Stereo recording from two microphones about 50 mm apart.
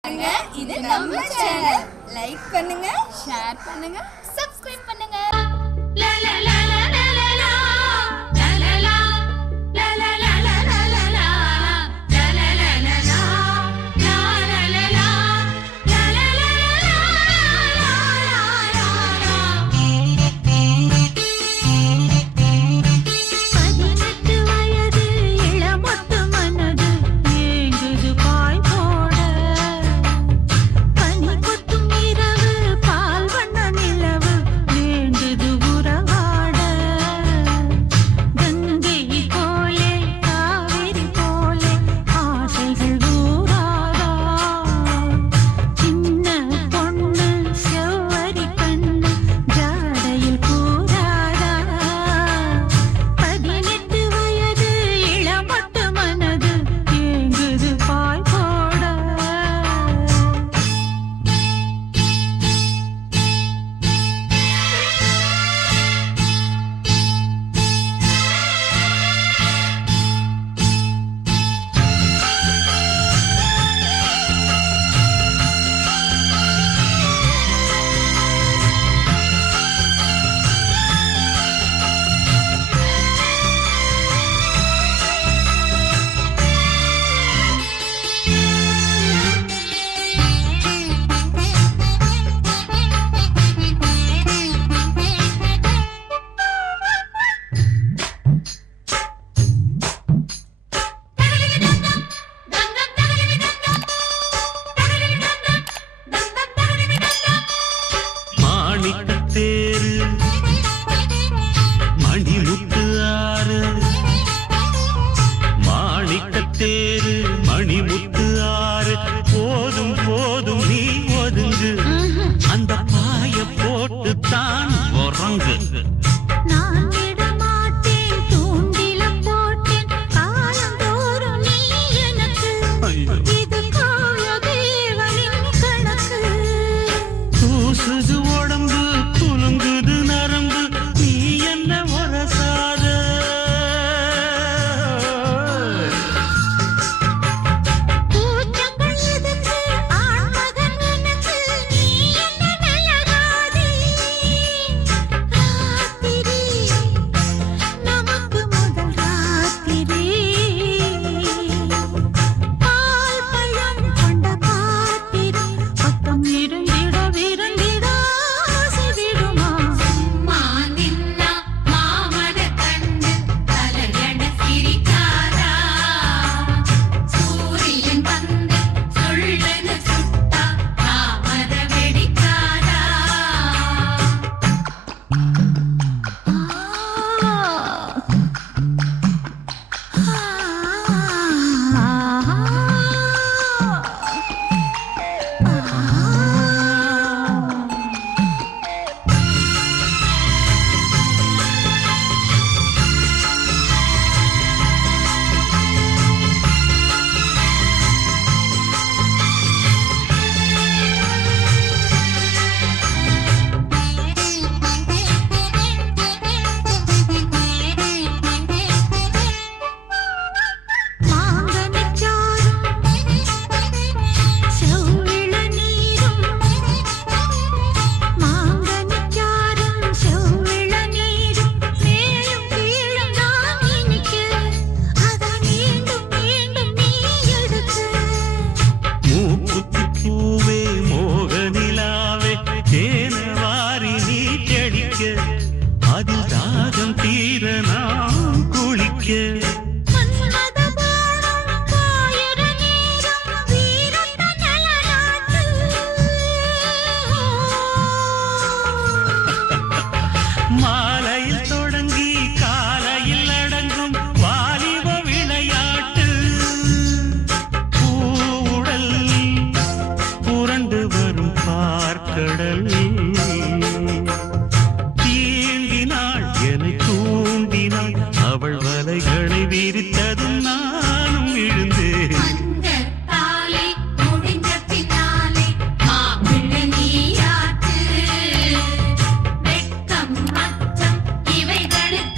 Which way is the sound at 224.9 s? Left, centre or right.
Right.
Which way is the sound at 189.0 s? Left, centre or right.
Right.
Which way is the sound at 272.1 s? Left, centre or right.
Right.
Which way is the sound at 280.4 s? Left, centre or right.
Right.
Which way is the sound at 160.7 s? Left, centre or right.
Right.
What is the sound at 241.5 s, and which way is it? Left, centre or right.
Music, right.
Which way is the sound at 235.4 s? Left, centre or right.
Right.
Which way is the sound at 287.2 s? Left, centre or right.
Right.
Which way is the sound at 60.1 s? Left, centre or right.
Right.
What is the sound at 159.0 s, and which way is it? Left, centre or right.
Music, right.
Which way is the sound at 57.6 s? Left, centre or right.
Right.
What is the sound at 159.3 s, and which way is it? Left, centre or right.
Music, right.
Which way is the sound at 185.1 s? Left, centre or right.
Right.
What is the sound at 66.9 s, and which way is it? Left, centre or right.
Music, centre.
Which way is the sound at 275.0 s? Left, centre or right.
Right.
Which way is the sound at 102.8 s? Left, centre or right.
Right.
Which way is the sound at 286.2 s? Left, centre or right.
Right.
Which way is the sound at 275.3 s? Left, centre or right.
Right.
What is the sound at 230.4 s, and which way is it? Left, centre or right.
Music, right.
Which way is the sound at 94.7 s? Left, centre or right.
Right.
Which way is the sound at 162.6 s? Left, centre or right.
Right.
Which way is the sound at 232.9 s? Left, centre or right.
Right.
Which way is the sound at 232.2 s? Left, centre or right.
Right.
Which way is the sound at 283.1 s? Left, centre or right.
Right.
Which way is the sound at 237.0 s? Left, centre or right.
Right.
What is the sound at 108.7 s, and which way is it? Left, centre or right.
Music, right.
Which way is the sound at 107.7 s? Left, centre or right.
Right.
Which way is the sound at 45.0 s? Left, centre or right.
Right.